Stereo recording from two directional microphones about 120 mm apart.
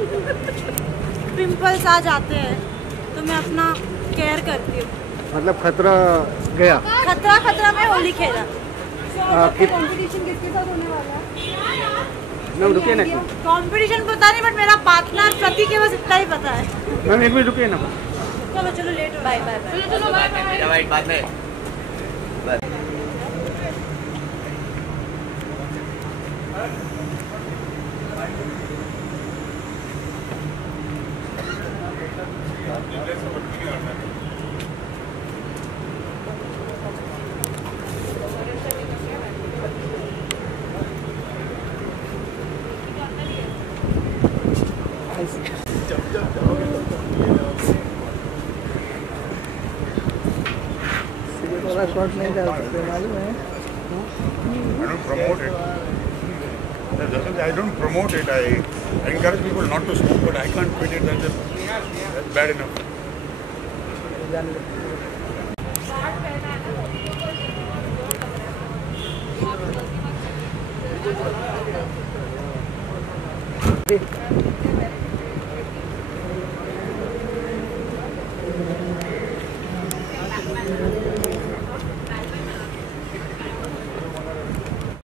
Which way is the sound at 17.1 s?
40° right (ahead or behind).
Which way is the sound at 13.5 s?
5° right (ahead or behind).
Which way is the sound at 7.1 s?
Centre (ahead or behind).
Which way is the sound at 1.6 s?
Centre (ahead or behind).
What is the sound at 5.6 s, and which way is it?
Speech, 40° right (ahead or behind).